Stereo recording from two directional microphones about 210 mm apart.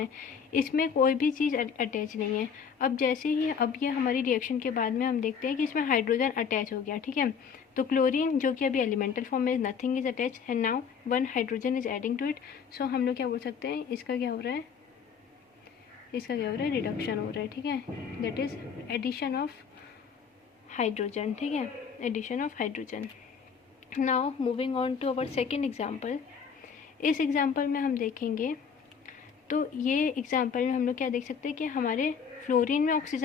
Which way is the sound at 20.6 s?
35° left (ahead or behind).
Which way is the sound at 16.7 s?
50° left (ahead or behind).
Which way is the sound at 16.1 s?
50° left (ahead or behind).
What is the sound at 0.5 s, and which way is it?
A woman's voice, 40° left (ahead or behind).